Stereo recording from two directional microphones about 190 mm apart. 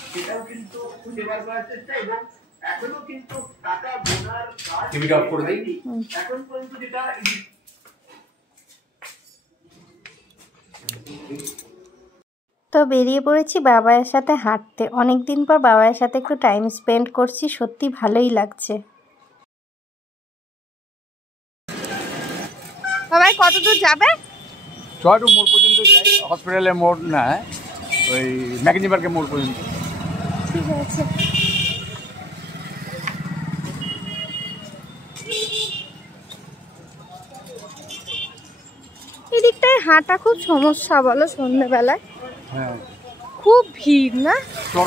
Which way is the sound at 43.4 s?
5° left (ahead or behind).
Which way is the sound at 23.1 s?
Centre (ahead or behind).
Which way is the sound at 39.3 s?
15° left (ahead or behind).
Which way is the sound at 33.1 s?
40° right (ahead or behind).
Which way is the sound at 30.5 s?
5° left (ahead or behind).